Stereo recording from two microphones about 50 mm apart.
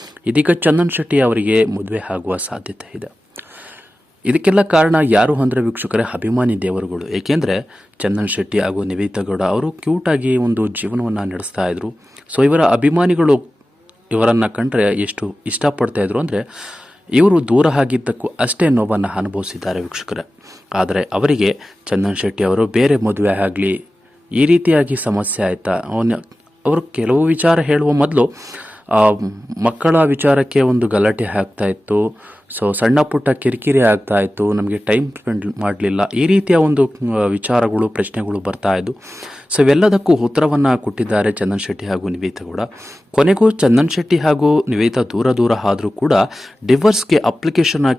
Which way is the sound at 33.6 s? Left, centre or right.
Right.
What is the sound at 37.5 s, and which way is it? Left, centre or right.
Speech, centre.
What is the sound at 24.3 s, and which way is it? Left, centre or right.
Speech, right.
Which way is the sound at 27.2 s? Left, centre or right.
Right.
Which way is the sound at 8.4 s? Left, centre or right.
Centre.